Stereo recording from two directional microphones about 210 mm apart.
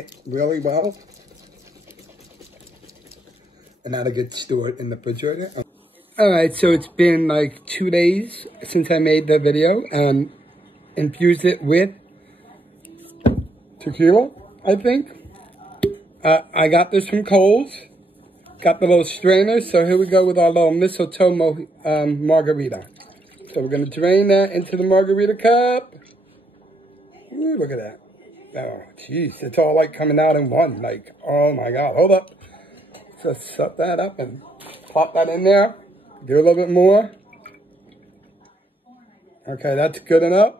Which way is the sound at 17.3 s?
5° left (ahead or behind).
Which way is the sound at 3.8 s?
20° right (ahead or behind).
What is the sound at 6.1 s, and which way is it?
Speech, 5° left (ahead or behind).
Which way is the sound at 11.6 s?
30° left (ahead or behind).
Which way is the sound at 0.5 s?
15° right (ahead or behind).